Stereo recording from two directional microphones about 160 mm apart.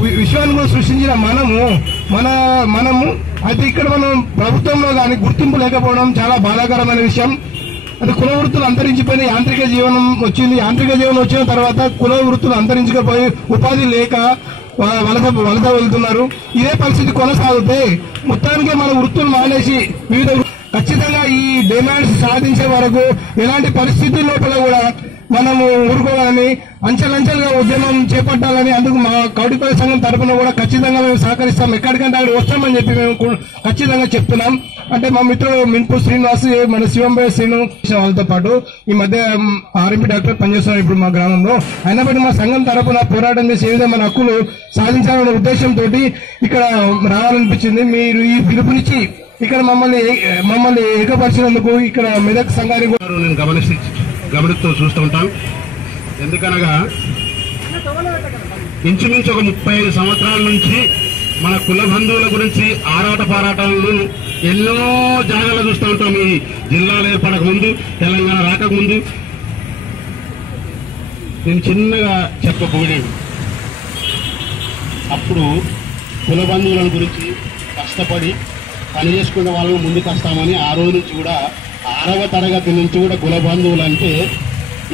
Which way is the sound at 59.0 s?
55° right (ahead or behind).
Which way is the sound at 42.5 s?
50° right (ahead or behind).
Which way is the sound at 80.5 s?
40° right (ahead or behind).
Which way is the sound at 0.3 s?
50° right (ahead or behind).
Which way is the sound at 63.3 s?
55° right (ahead or behind).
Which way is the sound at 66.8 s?
65° right (ahead or behind).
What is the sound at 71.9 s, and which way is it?
A man's voice, 60° right (ahead or behind).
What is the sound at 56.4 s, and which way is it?
A man's voice, 55° right (ahead or behind).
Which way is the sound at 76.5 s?
40° right (ahead or behind).